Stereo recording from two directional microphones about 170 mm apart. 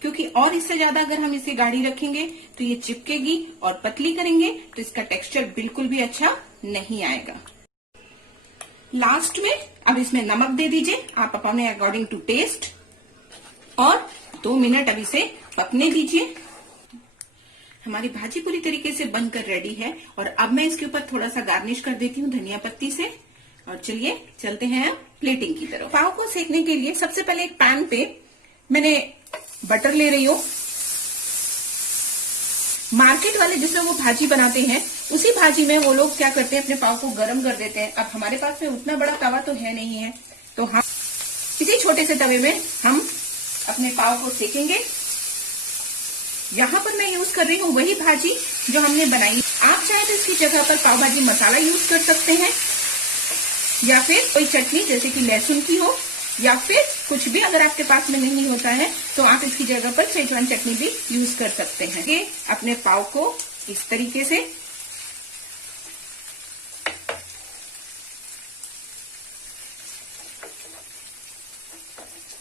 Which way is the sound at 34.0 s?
60° right (ahead or behind).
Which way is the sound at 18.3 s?
50° right (ahead or behind).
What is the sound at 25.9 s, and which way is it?
A woman's voice, 65° right (ahead or behind).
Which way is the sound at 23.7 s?
50° right (ahead or behind).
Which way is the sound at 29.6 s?
60° right (ahead or behind).